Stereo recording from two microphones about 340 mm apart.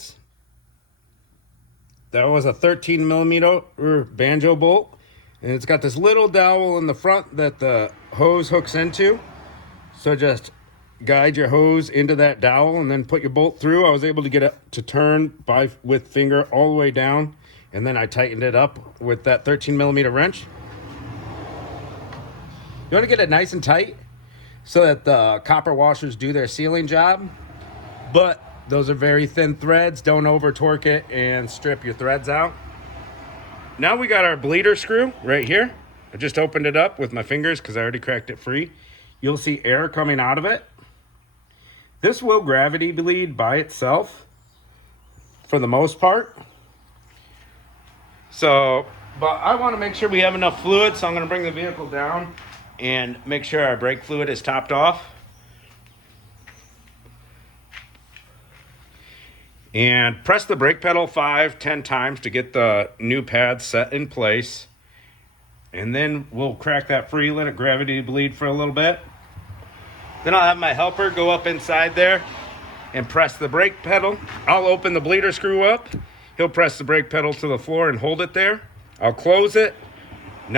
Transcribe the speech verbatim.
That was a thirteen millimeter banjo bolt, and it's got this little dowel in the front that the hose hooks into. So just guide your hose into that dowel and then put your bolt through. I was able to get it to turn by with finger all the way down, and then I tightened it up with that thirteen millimeter wrench. You want to get it nice and tight so that the copper washers do their sealing job, but those are very thin threads. Don't over torque it and strip your threads out. Now we got our bleeder screw right here. I just opened it up with my fingers because I already cracked it free. You'll see air coming out of it. This will gravity bleed by itself for the most part. So, but I want to make sure we have enough fluid, so I'm going to bring the vehicle down and make sure our brake fluid is topped off. And press the brake pedal five, ten times to get the new pad set in place. And then we'll crack that free, let it gravity bleed for a little bit. Then I'll have my helper go up inside there and press the brake pedal. I'll open the bleeder screw up. He'll press the brake pedal to the floor and hold it there. I'll close it.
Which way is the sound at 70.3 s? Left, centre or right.
Centre.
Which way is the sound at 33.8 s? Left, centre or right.
Centre.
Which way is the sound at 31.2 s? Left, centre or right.
Centre.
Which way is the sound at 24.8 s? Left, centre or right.
Left.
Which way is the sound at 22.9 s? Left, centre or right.
Centre.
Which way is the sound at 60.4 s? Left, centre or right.
Centre.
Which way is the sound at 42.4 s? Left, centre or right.
Centre.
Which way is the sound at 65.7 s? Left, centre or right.
Centre.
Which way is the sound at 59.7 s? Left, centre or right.
Centre.